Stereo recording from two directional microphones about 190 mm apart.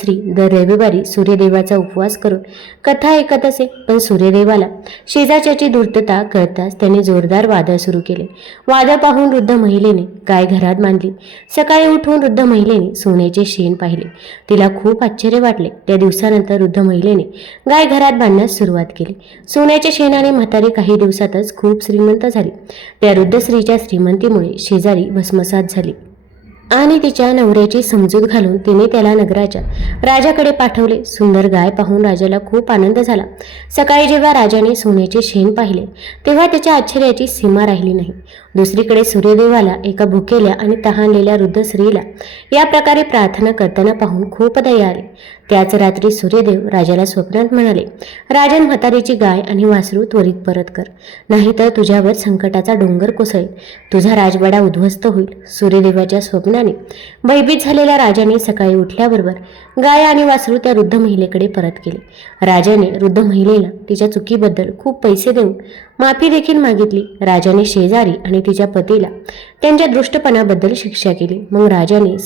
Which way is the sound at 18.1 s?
30° right (ahead or behind).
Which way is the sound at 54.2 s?
30° right (ahead or behind).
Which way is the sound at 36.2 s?
30° right (ahead or behind).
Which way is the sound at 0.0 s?
30° right (ahead or behind).